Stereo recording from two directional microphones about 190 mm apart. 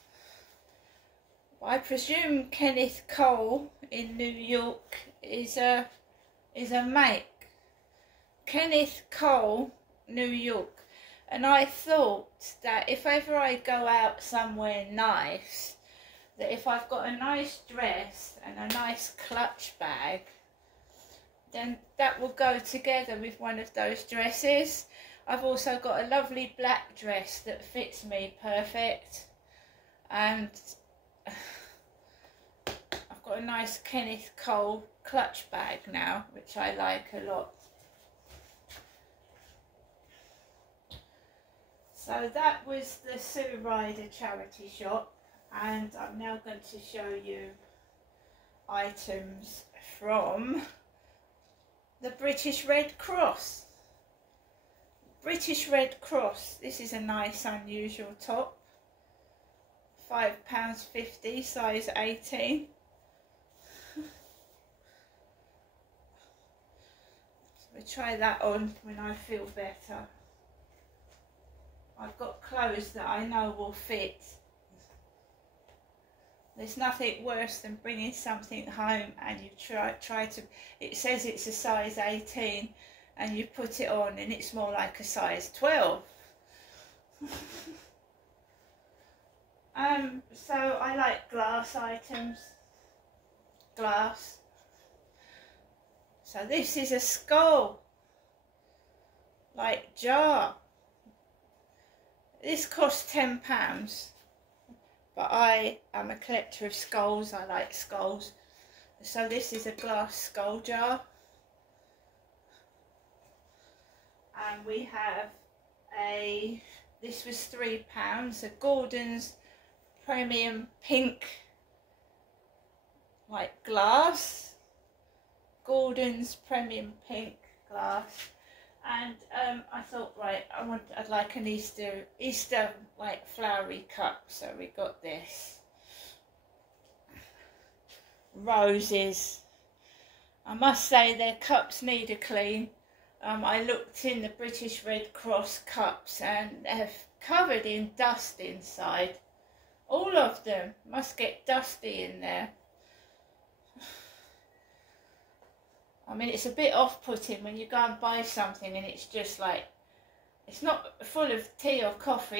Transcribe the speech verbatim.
I presume Kenneth Cole in New York is a is a make. Kenneth Cole, New York. And I thought that if ever I go out somewhere nice, that if I've got a nice dress and a nice clutch bag, then that will go together with one of those dresses. I've also got a lovely black dress that fits me perfect. And I've got a nice Kenneth Cole clutch bag now, which I like a lot. So that was the Sue Ryder charity shop, and I'm now going to show you items from the British Red Cross. British Red Cross, this is a nice unusual top, five pounds fifty, size eighteen. We'll try that on when I feel better. I've got clothes that I know will fit. There's nothing worse than bringing something home and you try try to, it says it's a size eighteen and you put it on and it's more like a size twelve. um, so I like glass items. Glass. So this is a skull. Like jar. This costs ten pounds, but I am a collector of skulls. I like skulls. So this is a glass skull jar. And we have a, this was three pounds, a Gordon's Premium Pink, like glass. Gordon's Premium Pink glass. And um, I thought, right, I want, I'd like an Easter, Easter like flowery cup, so we got this. Roses. I must say their cups need a clean. Um, I looked in the British Red Cross cups and they're covered in dust inside. All of them must get dusty in there. I mean, it's a bit off-putting when you go and buy something and it's just like, it's not full of tea or coffee,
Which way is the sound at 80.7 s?
15° left (ahead or behind).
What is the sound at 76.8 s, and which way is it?
Speech, 15° left (ahead or behind).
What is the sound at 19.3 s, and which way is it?
A woman's voice, 20° left (ahead or behind).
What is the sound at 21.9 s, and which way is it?
A woman's voice, 15° left (ahead or behind).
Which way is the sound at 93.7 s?
15° left (ahead or behind).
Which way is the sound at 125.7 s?
20° left (ahead or behind).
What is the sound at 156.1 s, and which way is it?
A woman's voice, 20° left (ahead or behind).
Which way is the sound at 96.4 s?
15° left (ahead or behind).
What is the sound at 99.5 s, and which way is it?
Speech, 15° left (ahead or behind).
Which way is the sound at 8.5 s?
20° left (ahead or behind).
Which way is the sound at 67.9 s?
15° left (ahead or behind).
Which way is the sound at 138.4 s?
25° left (ahead or behind).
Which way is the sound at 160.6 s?
15° left (ahead or behind).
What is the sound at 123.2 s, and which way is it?
A woman's voice, 20° left (ahead or behind).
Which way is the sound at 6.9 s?
15° left (ahead or behind).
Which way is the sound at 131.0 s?
10° left (ahead or behind).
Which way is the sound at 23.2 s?
10° left (ahead or behind).